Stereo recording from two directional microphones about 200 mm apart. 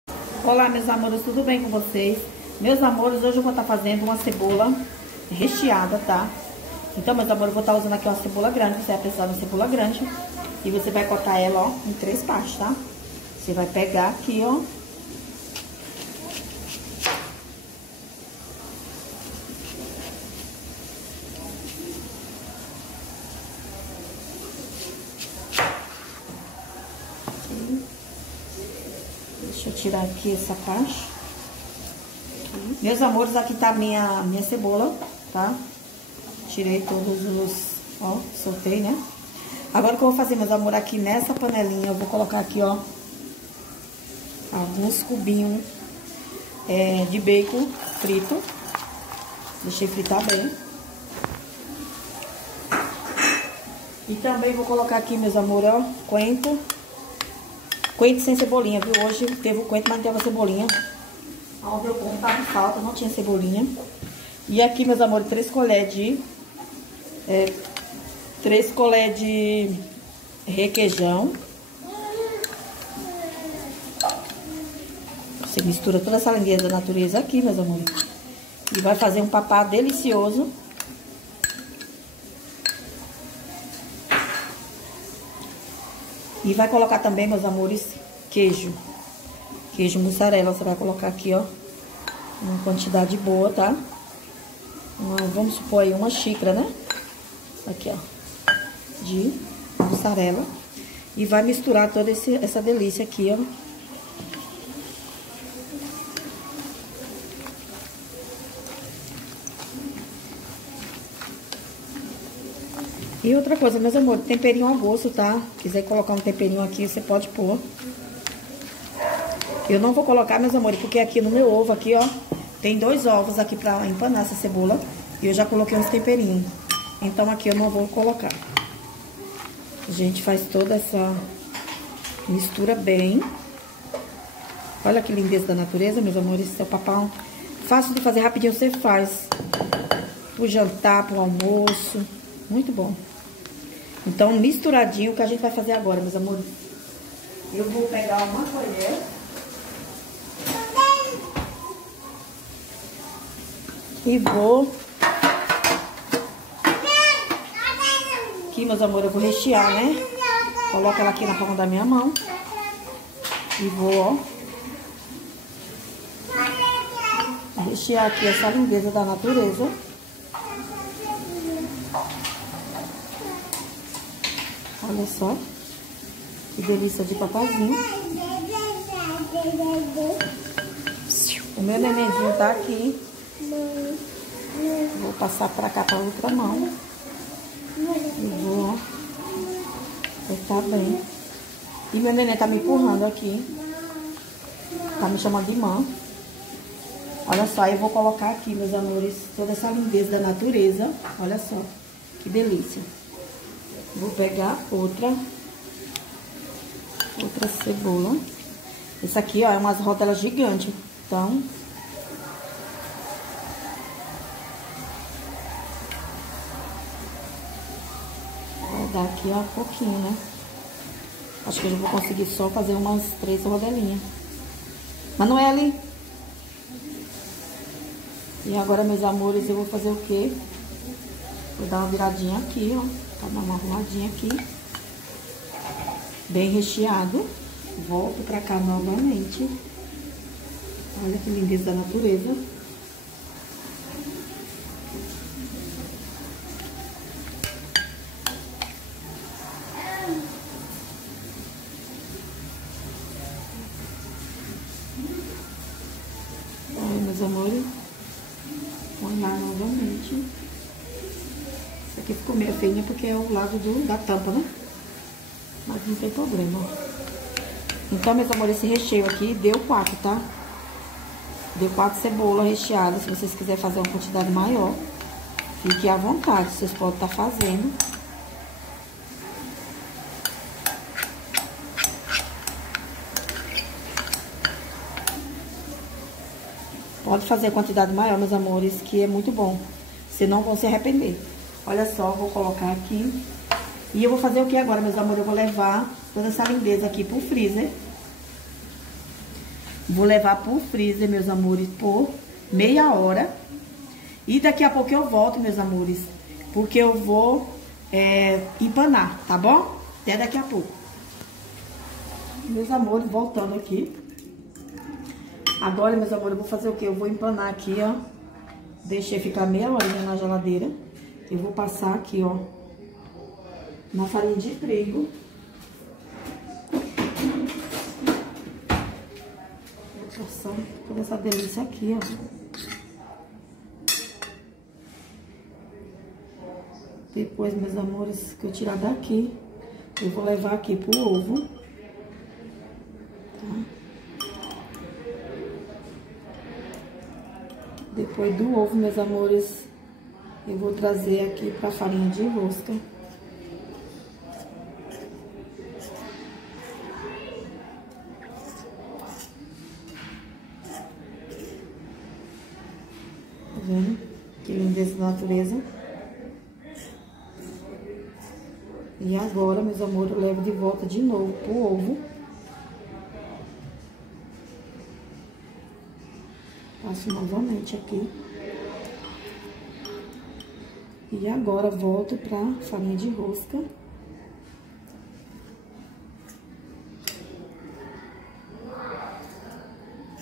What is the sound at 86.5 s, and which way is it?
Speech, 35° left (ahead or behind).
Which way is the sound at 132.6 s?
45° left (ahead or behind).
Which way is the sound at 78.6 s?
30° left (ahead or behind).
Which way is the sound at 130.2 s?
45° left (ahead or behind).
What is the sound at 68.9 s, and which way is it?
Speech, 35° left (ahead or behind).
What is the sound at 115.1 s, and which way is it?
Speech, 40° left (ahead or behind).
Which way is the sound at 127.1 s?
50° left (ahead or behind).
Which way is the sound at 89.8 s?
35° left (ahead or behind).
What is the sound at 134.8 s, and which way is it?
A woman's voice, 45° left (ahead or behind).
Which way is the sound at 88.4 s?
40° left (ahead or behind).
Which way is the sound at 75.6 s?
30° left (ahead or behind).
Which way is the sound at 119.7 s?
40° left (ahead or behind).